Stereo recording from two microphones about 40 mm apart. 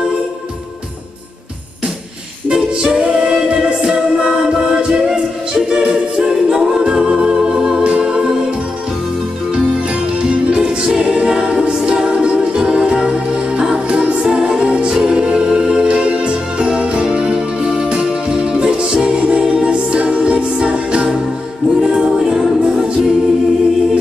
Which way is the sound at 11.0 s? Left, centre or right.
Right.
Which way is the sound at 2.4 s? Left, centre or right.
Right.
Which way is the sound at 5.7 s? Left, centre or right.
Centre.